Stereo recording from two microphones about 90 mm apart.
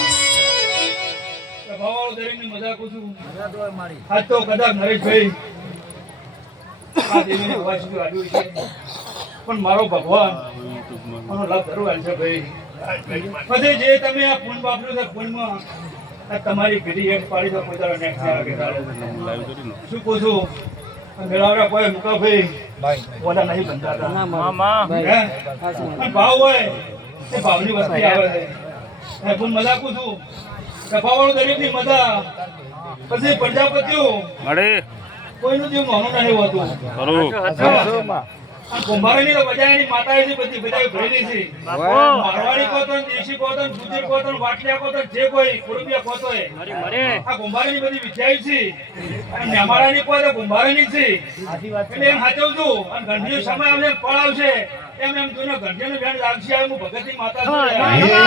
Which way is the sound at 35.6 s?
40° right (ahead or behind).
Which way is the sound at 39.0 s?
40° right (ahead or behind).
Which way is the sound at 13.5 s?
40° right (ahead or behind).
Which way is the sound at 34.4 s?
30° right (ahead or behind).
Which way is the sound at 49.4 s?
50° right (ahead or behind).